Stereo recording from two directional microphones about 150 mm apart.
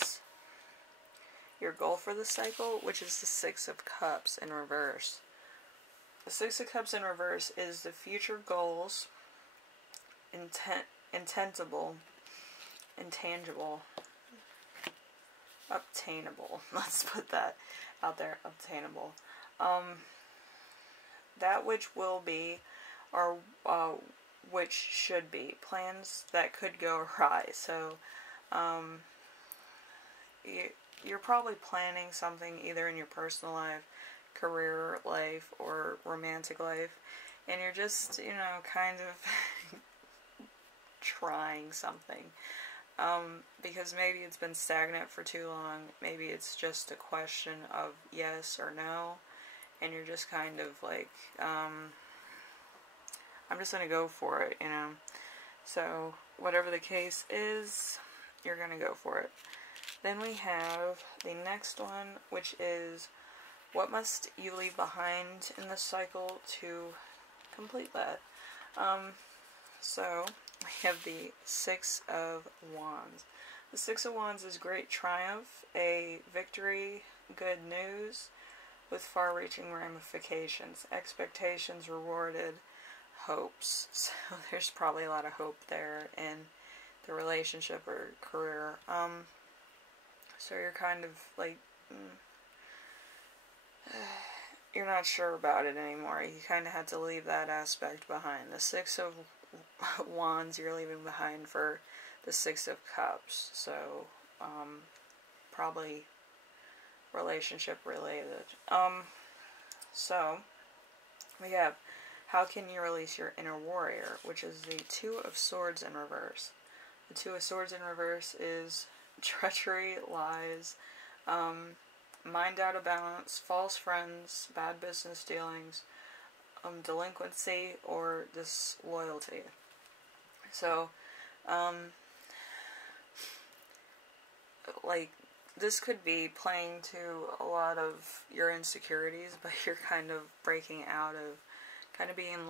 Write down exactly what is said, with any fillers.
get your goal for the cycle, which is the Six of Cups in reverse. The Six of Cups in reverse is the future goals, intent, intentable, intangible, obtainable. Let's put that out there, obtainable. Um, that which will be, or uh, which should be, plans that could go awry. So, um, you, you're probably planning something either in your personal life, career life, or romantic life, and you're just, you know, kind of trying something. Um, because maybe it's been stagnant for too long, maybe it's just a question of yes or no, and you're just kind of like, um, I'm just going to go for it, you know. So, whatever the case is, you're going to go for it. Then we have the next one, which is, what must you leave behind in this cycle to complete that? Um, so, we have the Six of Wands. The Six of Wands is great triumph, a victory, good news, with far-reaching ramifications, expectations rewarded, hopes. So there's probably a lot of hope there in the relationship or career. Um, so you're kind of like, mm, you're not sure about it anymore. You kind of had to leave that aspect behind. The Six of Wands you're leaving behind for the Six of Cups. So, um, probably relationship related. Um, so, we have, how can you release your inner warrior, which is the Two of Swords in reverse. The Two of Swords in reverse is treachery, lies, um, mind out of balance, false friends, bad business dealings, um, delinquency, or disloyalty. So, um, like, this could be playing to a lot of your insecurities, but you're kind of breaking out of, kind of being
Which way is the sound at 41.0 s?
20° right (ahead or behind).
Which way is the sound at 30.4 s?
20° right (ahead or behind).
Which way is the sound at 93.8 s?
20° right (ahead or behind).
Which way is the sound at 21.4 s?
20° right (ahead or behind).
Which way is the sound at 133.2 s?
20° right (ahead or behind).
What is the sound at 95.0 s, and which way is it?
Speech, 20° right (ahead or behind).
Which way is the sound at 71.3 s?
20° right (ahead or behind).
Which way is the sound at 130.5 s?
20° right (ahead or behind).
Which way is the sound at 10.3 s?
20° right (ahead or behind).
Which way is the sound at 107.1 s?
20° right (ahead or behind).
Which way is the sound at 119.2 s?
20° right (ahead or behind).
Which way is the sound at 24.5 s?
20° right (ahead or behind).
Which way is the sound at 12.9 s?
20° right (ahead or behind).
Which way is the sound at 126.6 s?
20° right (ahead or behind).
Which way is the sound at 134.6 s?
20° right (ahead or behind).